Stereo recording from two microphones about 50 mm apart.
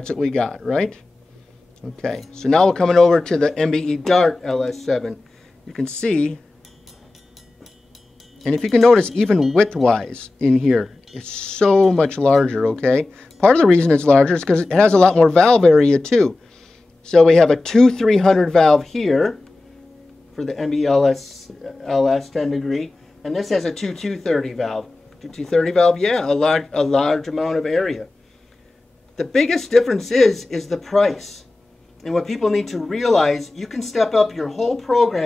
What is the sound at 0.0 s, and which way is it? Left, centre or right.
A man's voice, centre.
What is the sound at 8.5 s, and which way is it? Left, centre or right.
A man's voice, centre.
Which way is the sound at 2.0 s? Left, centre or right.
Centre.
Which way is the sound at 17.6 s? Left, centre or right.
Centre.